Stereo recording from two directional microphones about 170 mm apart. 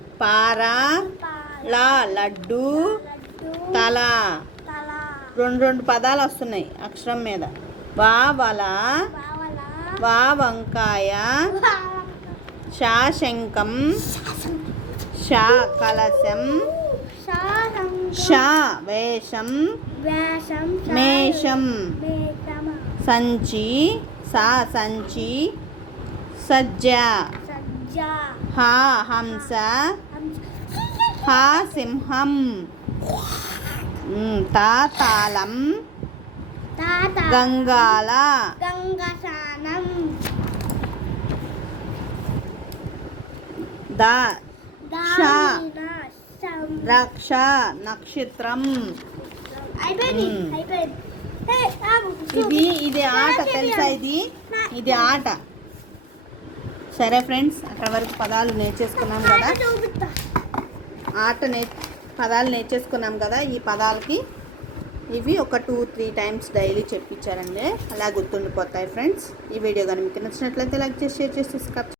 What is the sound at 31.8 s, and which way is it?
Speech, 5° right (ahead or behind).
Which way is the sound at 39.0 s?
90° left.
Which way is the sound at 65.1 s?
15° right (ahead or behind).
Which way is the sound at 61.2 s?
20° right (ahead or behind).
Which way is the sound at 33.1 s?
80° left.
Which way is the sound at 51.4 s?
65° left (ahead or behind).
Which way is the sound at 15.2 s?
10° right (ahead or behind).